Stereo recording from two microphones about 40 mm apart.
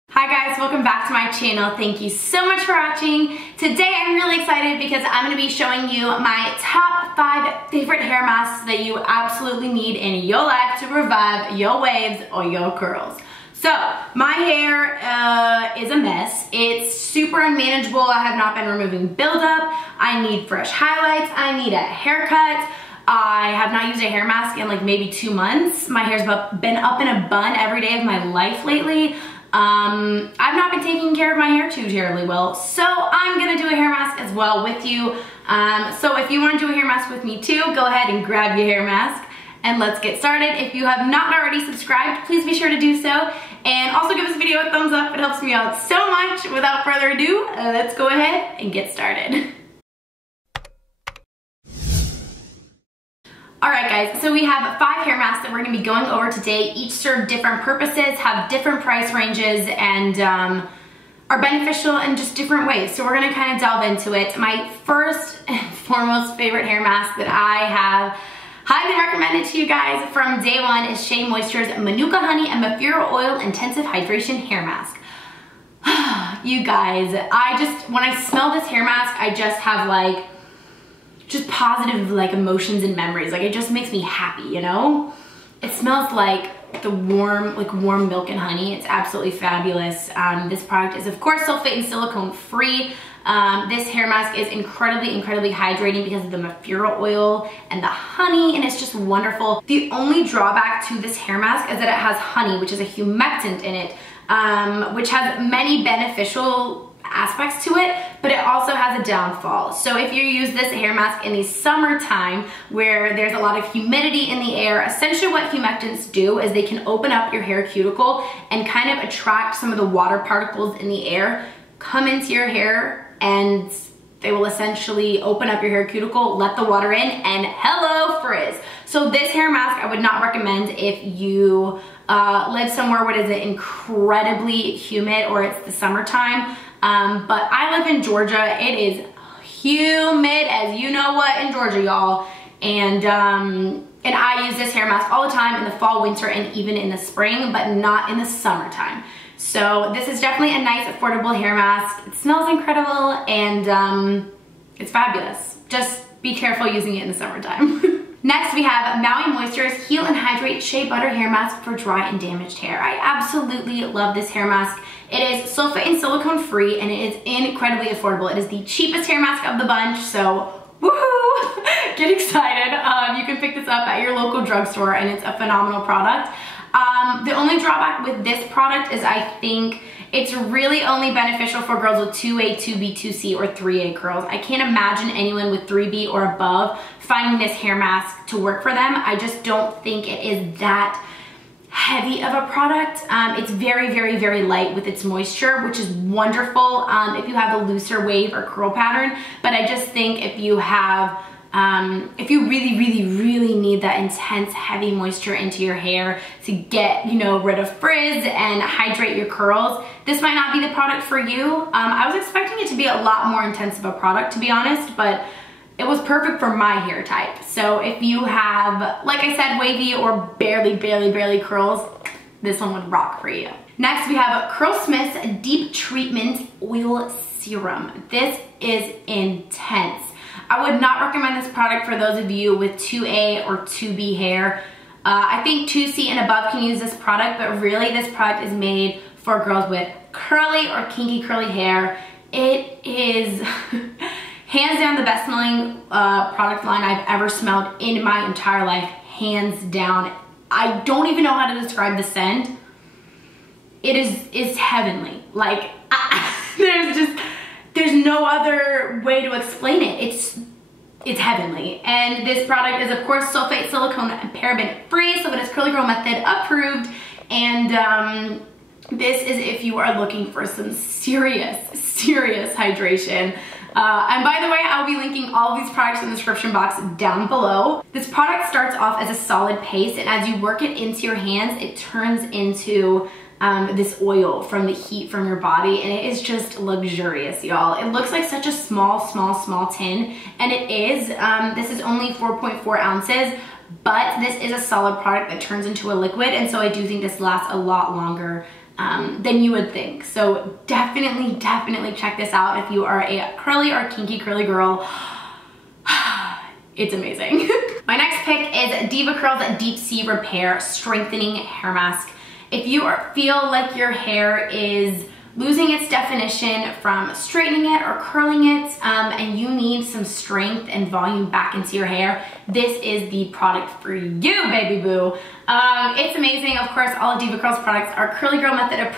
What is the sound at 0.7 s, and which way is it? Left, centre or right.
A woman's voice, centre.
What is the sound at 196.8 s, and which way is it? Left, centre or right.
A woman's voice, centre.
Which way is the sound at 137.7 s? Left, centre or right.
Left.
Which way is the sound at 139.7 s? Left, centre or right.
Left.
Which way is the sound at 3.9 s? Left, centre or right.
Centre.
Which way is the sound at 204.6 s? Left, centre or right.
Centre.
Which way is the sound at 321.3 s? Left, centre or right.
Left.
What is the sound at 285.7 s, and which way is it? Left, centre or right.
A woman's voice, left.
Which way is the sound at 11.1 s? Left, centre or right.
Left.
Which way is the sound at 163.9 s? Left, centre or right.
Centre.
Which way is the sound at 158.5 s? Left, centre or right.
Left.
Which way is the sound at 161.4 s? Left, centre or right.
Left.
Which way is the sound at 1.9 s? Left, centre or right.
Left.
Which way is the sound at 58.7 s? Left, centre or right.
Centre.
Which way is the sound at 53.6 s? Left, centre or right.
Centre.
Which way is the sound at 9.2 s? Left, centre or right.
Left.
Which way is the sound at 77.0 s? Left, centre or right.
Centre.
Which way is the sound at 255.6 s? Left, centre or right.
Left.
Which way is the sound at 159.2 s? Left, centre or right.
Left.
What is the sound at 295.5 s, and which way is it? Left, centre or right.
A woman's voice, left.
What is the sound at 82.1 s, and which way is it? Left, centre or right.
A woman's voice, centre.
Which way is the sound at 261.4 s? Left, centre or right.
Centre.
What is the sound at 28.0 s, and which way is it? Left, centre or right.
A woman's voice, left.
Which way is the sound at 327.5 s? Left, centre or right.
Left.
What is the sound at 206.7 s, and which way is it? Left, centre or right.
A woman's voice, centre.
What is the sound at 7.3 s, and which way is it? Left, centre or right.
A woman's voice, left.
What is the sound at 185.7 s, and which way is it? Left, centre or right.
Speech, centre.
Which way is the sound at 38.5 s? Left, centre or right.
Centre.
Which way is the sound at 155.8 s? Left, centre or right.
Left.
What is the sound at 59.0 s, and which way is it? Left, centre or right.
A woman's voice, left.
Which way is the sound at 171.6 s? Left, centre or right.
Centre.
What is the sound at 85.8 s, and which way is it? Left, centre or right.
Speech, left.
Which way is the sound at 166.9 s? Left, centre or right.
Left.